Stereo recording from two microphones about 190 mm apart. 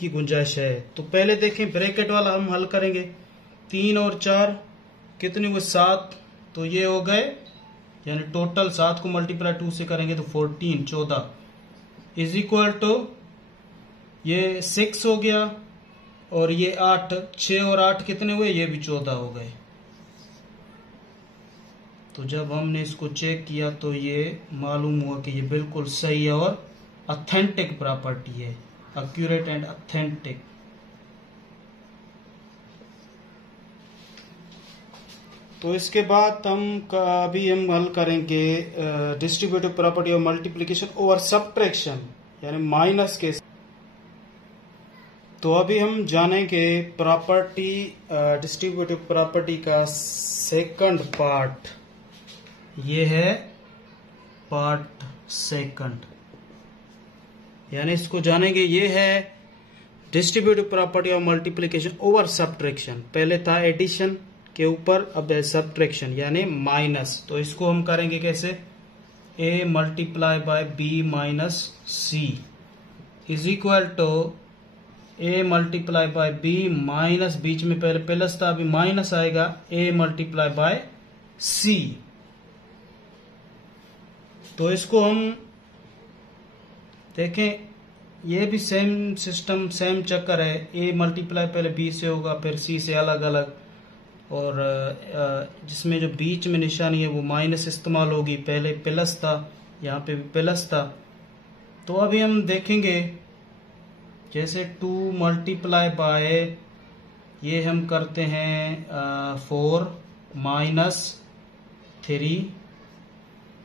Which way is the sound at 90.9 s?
35° left (ahead or behind).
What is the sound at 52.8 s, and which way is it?
Speech, 35° left (ahead or behind).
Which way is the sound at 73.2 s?
30° left (ahead or behind).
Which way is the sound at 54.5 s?
35° left (ahead or behind).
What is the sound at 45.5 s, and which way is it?
Speech, 40° left (ahead or behind).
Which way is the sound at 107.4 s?
35° left (ahead or behind).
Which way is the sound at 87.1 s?
40° left (ahead or behind).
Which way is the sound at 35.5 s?
40° left (ahead or behind).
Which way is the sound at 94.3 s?
40° left (ahead or behind).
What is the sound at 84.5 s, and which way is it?
Speech, 40° left (ahead or behind).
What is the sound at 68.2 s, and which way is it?
Speech, 35° left (ahead or behind).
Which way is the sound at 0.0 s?
45° left (ahead or behind).